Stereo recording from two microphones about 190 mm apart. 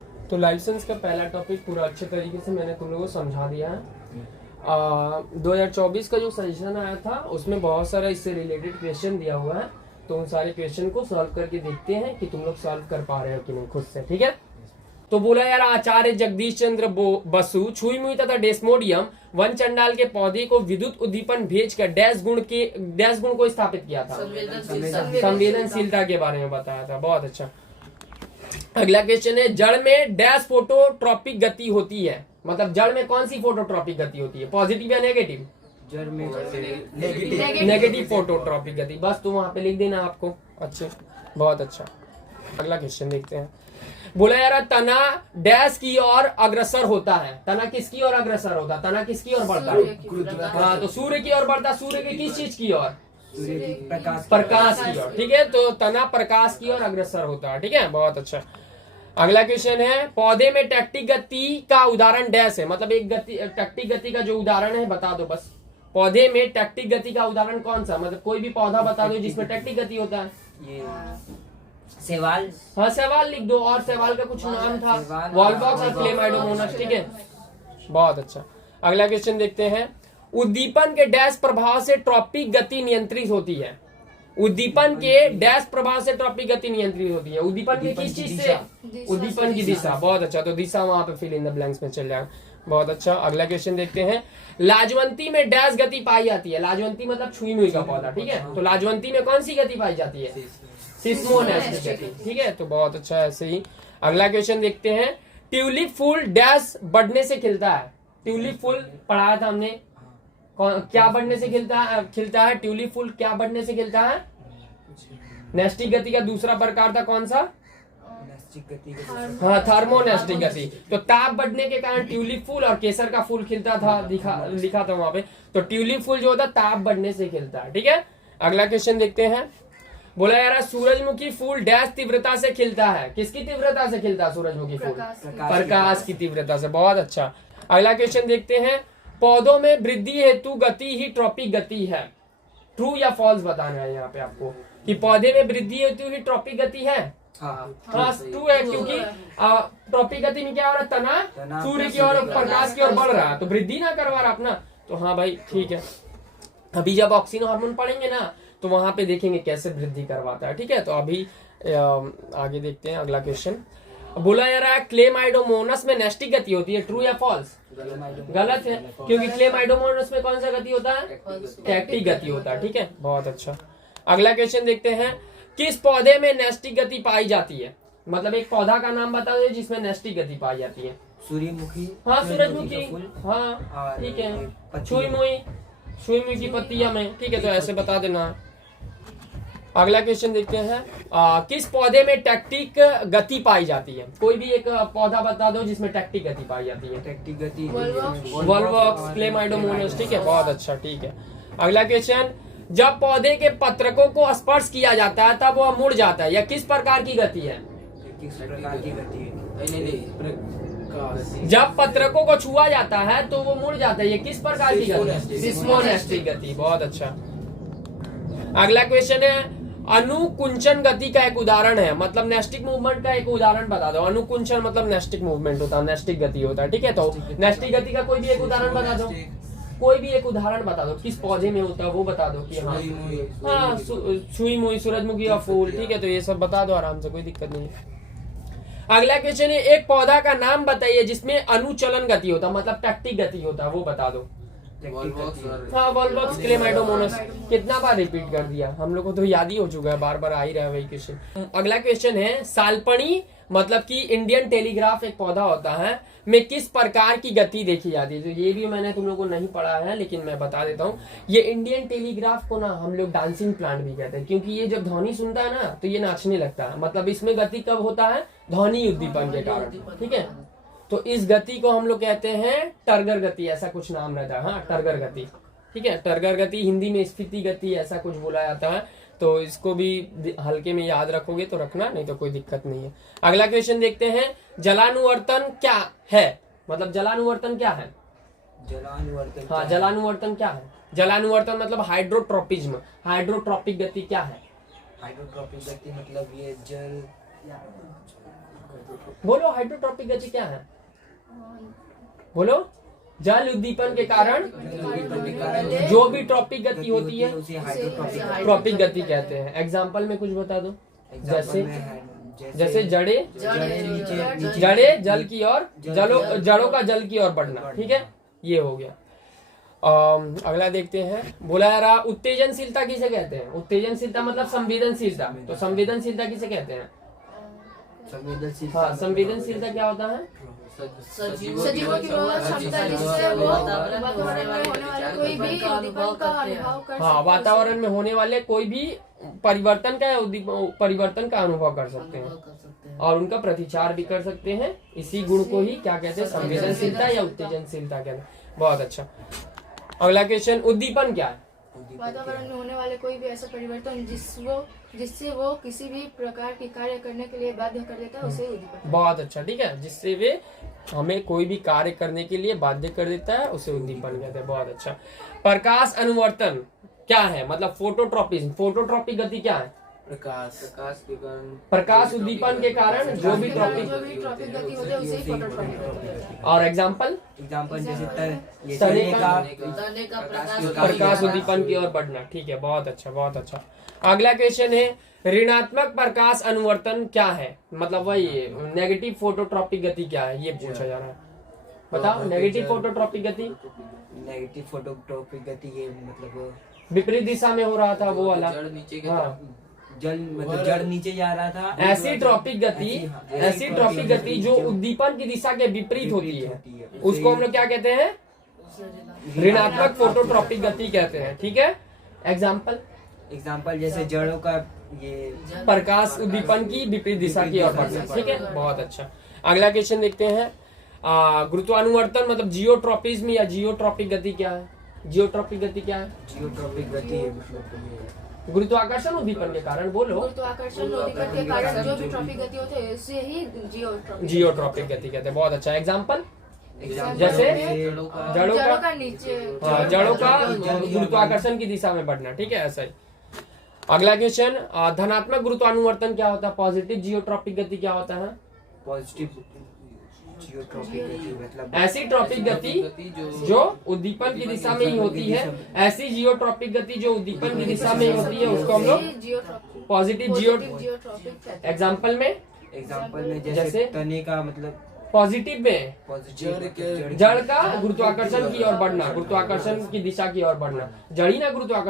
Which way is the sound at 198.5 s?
40° left (ahead or behind).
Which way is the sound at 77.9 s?
40° left (ahead or behind).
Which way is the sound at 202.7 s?
35° left (ahead or behind).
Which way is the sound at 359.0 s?
45° left (ahead or behind).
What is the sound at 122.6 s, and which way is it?
Speech, 40° left (ahead or behind).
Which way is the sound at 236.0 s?
45° left (ahead or behind).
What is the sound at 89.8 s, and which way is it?
Speech, 40° left (ahead or behind).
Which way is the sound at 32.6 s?
40° left (ahead or behind).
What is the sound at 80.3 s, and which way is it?
Speech, 40° left (ahead or behind).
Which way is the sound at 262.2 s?
40° left (ahead or behind).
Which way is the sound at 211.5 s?
40° left (ahead or behind).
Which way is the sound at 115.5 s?
45° left (ahead or behind).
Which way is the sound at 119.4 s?
45° left (ahead or behind).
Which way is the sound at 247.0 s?
40° left (ahead or behind).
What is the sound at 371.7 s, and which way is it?
Speech, 40° left (ahead or behind).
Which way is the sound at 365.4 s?
45° left (ahead or behind).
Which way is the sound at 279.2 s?
35° left (ahead or behind).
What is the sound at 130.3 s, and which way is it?
Speech, 40° left (ahead or behind).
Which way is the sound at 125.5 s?
45° left (ahead or behind).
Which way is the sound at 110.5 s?
40° left (ahead or behind).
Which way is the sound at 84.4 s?
40° left (ahead or behind).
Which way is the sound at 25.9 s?
40° left (ahead or behind).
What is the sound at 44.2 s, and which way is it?
Speech, 35° left (ahead or behind).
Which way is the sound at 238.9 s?
40° left (ahead or behind).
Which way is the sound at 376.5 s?
35° left (ahead or behind).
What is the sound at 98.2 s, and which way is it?
Speech, 40° left (ahead or behind).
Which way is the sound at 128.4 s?
40° left (ahead or behind).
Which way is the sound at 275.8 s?
40° left (ahead or behind).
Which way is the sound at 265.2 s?
45° left (ahead or behind).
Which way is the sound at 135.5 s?
45° left (ahead or behind).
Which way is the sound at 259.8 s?
40° left (ahead or behind).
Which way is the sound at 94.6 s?
35° left (ahead or behind).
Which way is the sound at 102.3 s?
40° left (ahead or behind).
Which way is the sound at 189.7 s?
40° left (ahead or behind).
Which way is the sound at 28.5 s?
40° left (ahead or behind).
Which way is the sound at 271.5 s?
35° left (ahead or behind).